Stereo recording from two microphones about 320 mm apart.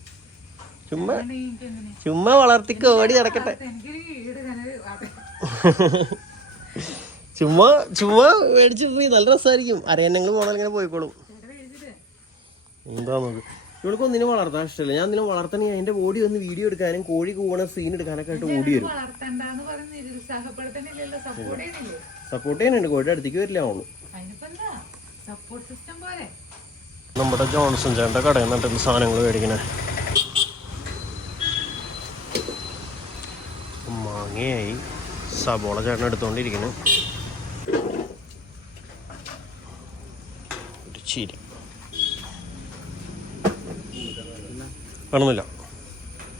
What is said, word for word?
ചുമ്മാ ചുമ്മാ വളർത്തിക്ക് ഓടി നടക്കട്ടെ. ചുമ്മാ ചുമ്മാ മേടിച്ചു പോയി. നല്ല രസമായിരിക്കും. അരയന്നങ്ങൾ പോണ ഇങ്ങനെ പോയിക്കോളും. എന്താ നോക്ക്, ഇവൾക്ക് ഒന്നിനും വളർത്താൻ ഇഷ്ടമില്ല. ഞാൻ ഒന്നിനും വളർത്തണേ അതിന്റെ ഓടി വന്ന് വീഡിയോ എടുക്കാനും കോഴി കൂവണ സീൻ എടുക്കാനൊക്കെ ആയിട്ട് ഓടി വരും. സപ്പോർട്ട് ചെയ്യാനുണ്ട്, കോഴിയുടെ അടുത്തേക്ക് വരില്ല. ആവുള്ളൂ നമ്മുടെ ജോൺസൺ ചേട്ടൻ്റെ കടയിൽ നിന്നിട്ട് സാധനങ്ങൾ മേടിക്കണേ. മാങ്ങയായി, സബോള ചേട്ടൻ എടുത്തോണ്ടിരിക്കണേ. ചീര കാണുന്നില്ല.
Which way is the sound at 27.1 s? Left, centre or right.
Centre.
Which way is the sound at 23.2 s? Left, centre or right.
Centre.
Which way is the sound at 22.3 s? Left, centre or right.
Centre.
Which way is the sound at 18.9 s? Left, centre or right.
Right.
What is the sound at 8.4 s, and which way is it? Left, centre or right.
Speech, centre.